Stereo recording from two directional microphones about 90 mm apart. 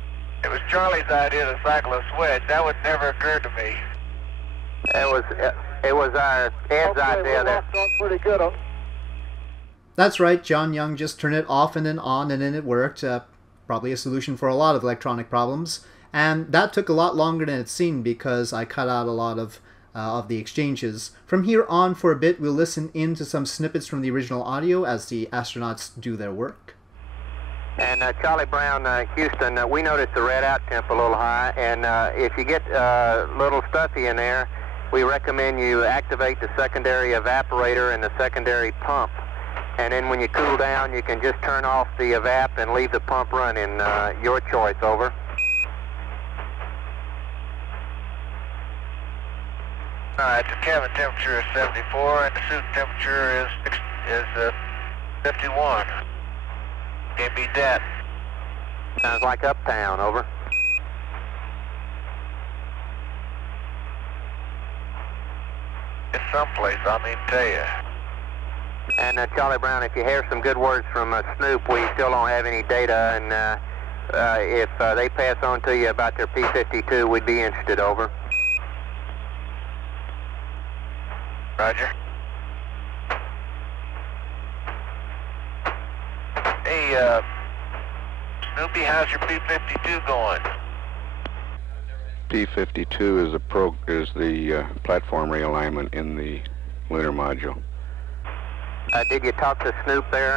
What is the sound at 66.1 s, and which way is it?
Speech, 30° left (ahead or behind).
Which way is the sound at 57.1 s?
25° left (ahead or behind).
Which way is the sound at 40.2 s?
25° left (ahead or behind).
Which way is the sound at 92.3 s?
30° left (ahead or behind).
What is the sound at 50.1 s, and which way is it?
Speech, 20° left (ahead or behind).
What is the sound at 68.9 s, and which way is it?
Speech, 20° left (ahead or behind).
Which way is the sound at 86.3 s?
30° left (ahead or behind).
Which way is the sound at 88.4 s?
25° left (ahead or behind).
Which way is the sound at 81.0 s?
25° left (ahead or behind).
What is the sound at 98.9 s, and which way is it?
Speech, 30° left (ahead or behind).